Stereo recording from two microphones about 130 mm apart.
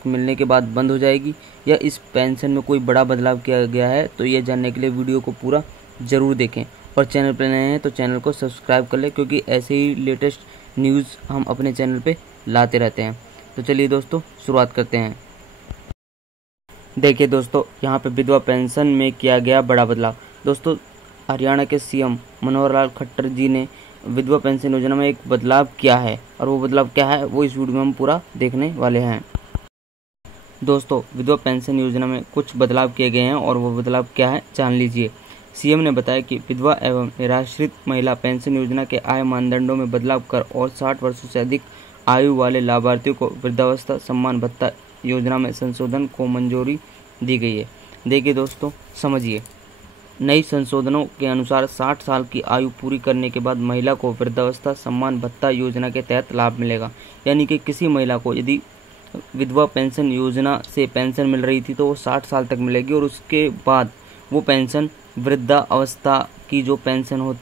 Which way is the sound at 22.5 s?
30° right (ahead or behind).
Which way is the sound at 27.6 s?
25° right (ahead or behind).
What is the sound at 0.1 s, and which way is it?
Speech, 50° right (ahead or behind).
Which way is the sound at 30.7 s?
25° right (ahead or behind).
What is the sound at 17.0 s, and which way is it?
Speech, 35° right (ahead or behind).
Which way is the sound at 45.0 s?
25° right (ahead or behind).